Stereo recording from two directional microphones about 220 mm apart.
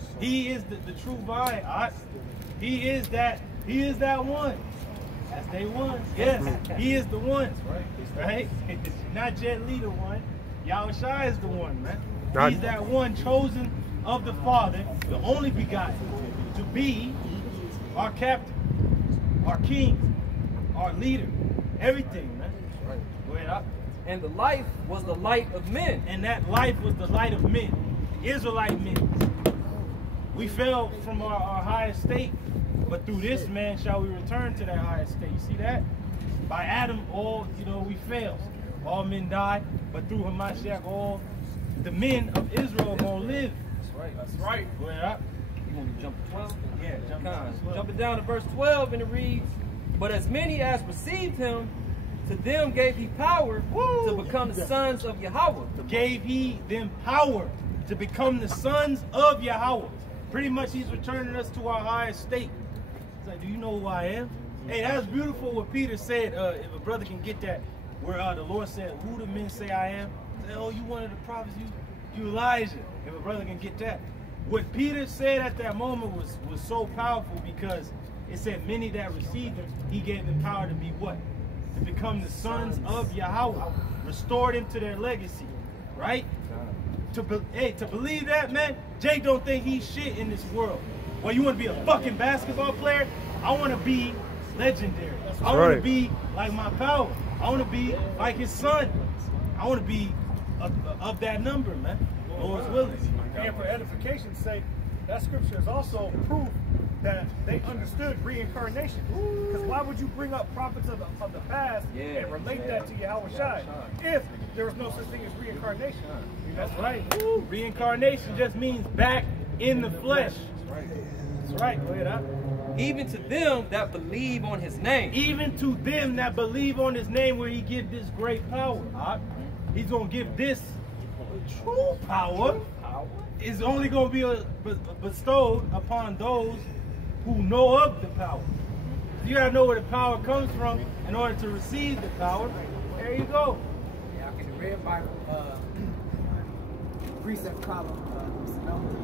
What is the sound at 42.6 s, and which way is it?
Chop, 5° right (ahead or behind).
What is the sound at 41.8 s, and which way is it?
A man's voice, centre (ahead or behind).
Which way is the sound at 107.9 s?
10° right (ahead or behind).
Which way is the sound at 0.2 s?
Centre (ahead or behind).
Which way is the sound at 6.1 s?
Centre (ahead or behind).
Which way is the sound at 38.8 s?
Centre (ahead or behind).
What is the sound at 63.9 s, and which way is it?
Speech, centre (ahead or behind).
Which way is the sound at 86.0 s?
Centre (ahead or behind).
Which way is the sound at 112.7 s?
15° right (ahead or behind).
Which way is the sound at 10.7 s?
Centre (ahead or behind).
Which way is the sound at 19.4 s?
5° right (ahead or behind).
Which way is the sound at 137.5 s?
5° left (ahead or behind).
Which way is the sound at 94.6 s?
5° right (ahead or behind).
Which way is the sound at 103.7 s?
20° right (ahead or behind).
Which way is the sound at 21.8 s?
Centre (ahead or behind).